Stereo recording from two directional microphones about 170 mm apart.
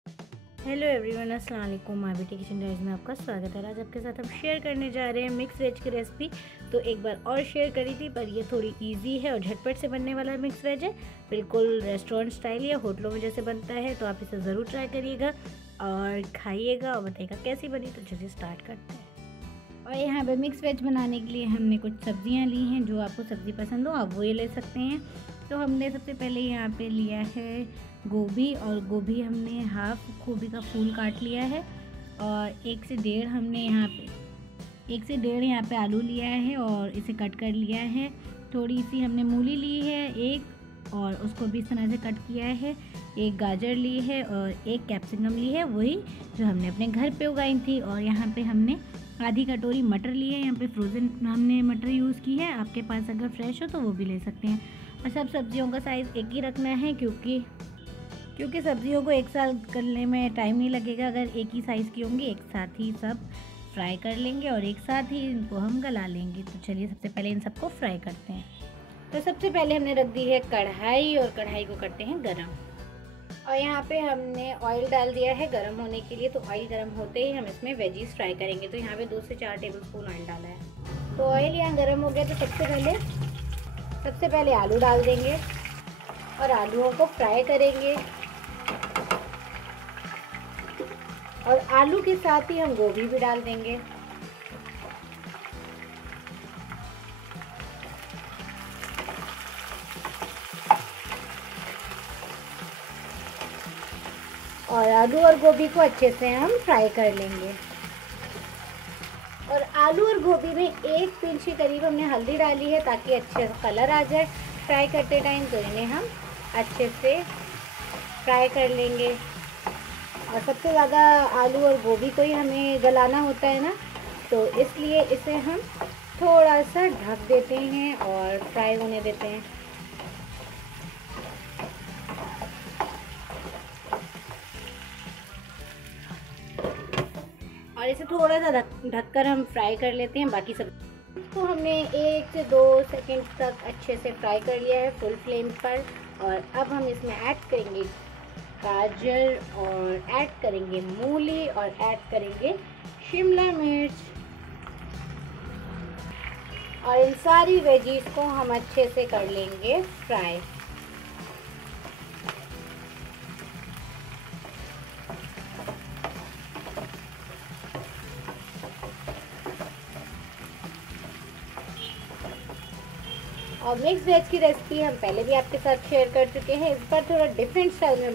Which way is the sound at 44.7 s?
Centre (ahead or behind).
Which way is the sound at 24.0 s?
Centre (ahead or behind).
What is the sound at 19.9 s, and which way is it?
Speech, centre (ahead or behind).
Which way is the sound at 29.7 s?
15° right (ahead or behind).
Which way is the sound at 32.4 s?
Centre (ahead or behind).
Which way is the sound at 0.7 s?
Centre (ahead or behind).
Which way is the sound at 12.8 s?
15° right (ahead or behind).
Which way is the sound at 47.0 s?
Centre (ahead or behind).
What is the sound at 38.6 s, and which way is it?
Music, 5° right (ahead or behind).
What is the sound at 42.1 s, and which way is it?
Speech, centre (ahead or behind).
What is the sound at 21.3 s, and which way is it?
Speech, 5° right (ahead or behind).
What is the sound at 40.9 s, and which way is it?
Speech, 20° right (ahead or behind).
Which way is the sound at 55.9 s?
Centre (ahead or behind).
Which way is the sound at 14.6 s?
Centre (ahead or behind).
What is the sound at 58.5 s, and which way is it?
A woman's voice, 5° right (ahead or behind).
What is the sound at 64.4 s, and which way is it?
A woman's voice, centre (ahead or behind).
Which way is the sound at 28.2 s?
Centre (ahead or behind).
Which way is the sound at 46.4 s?
20° right (ahead or behind).